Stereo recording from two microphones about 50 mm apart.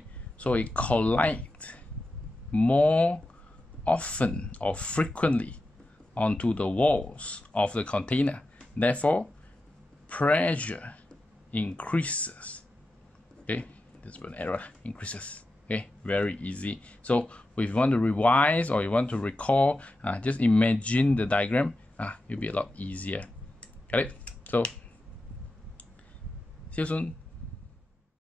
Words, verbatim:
So it collides more often or frequently onto the walls of the container. Therefore, pressure increases. Okay, this is an error, increases. Okay, very easy. So if you want to revise or you want to recall, uh, just imagine the diagram. Uh, it'll be a lot easier. Got it? So see you soon.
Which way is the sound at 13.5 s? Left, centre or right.
Left.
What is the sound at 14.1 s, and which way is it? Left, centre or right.
Speech, left.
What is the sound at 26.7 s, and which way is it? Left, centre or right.
Speech, left.